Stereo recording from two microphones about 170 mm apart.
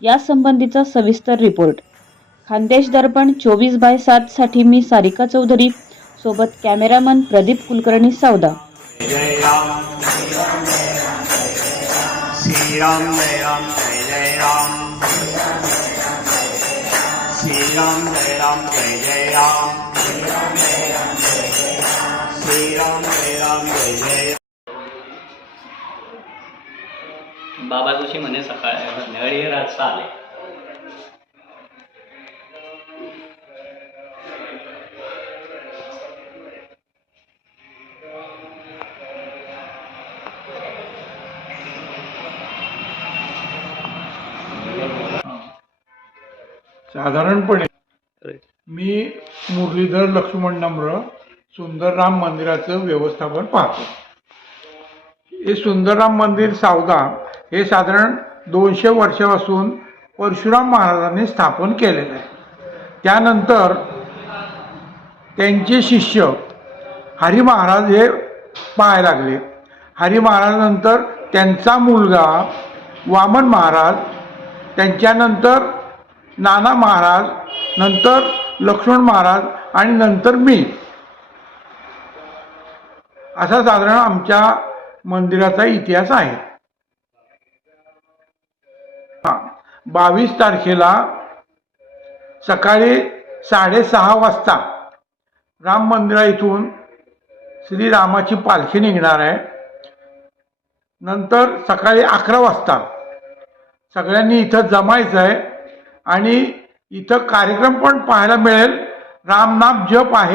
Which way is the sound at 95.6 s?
15° right (ahead or behind).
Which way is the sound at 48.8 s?
10° right (ahead or behind).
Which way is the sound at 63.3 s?
10° right (ahead or behind).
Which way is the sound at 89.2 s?
Centre (ahead or behind).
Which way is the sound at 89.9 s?
5° right (ahead or behind).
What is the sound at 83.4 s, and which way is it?
Speech, 10° right (ahead or behind).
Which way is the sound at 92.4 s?
15° right (ahead or behind).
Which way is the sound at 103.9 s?
10° right (ahead or behind).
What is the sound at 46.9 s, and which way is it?
A man's voice, 10° right (ahead or behind).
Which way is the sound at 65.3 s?
10° right (ahead or behind).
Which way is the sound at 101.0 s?
10° right (ahead or behind).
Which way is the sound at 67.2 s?
10° right (ahead or behind).